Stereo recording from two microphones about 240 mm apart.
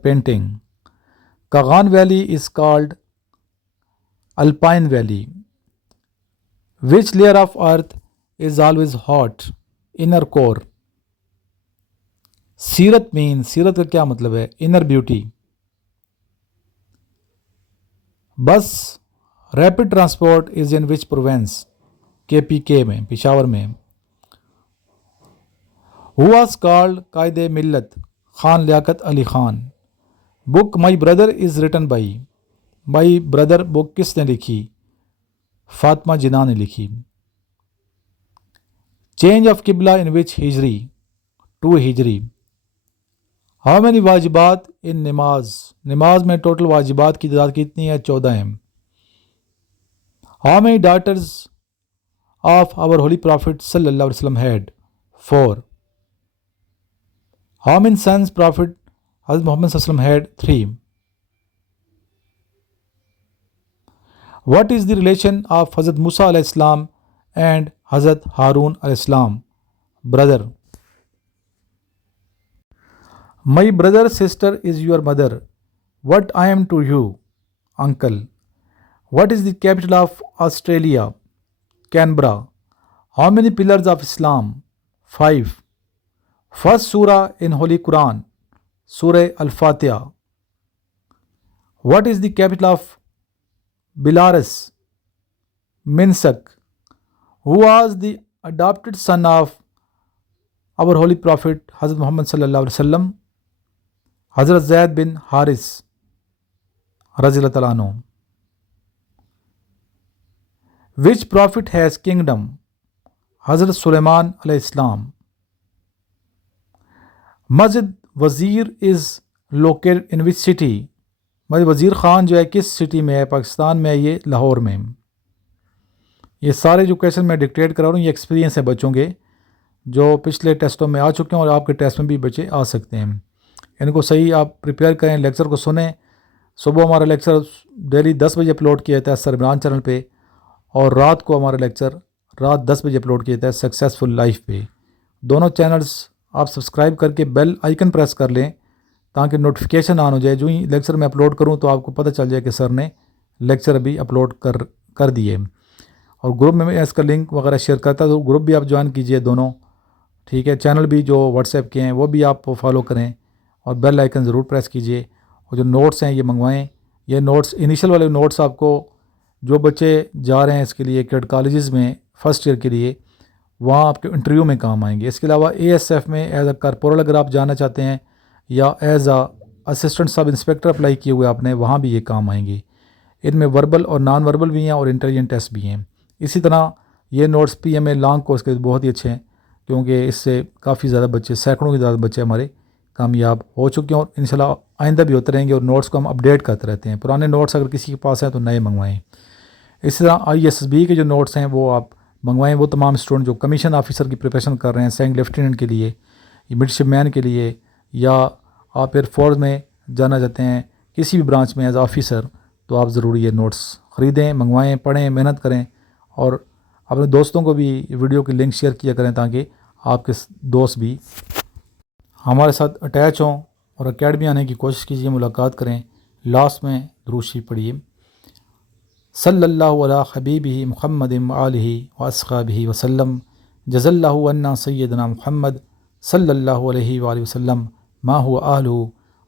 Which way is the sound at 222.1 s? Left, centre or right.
Centre.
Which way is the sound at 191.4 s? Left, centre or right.
Left.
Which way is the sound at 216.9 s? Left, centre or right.
Centre.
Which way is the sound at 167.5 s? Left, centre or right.
Left.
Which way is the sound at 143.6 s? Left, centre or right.
Left.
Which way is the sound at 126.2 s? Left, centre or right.
Left.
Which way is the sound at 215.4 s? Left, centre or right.
Centre.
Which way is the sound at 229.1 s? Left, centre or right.
Centre.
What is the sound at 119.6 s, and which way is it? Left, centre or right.
Speech, left.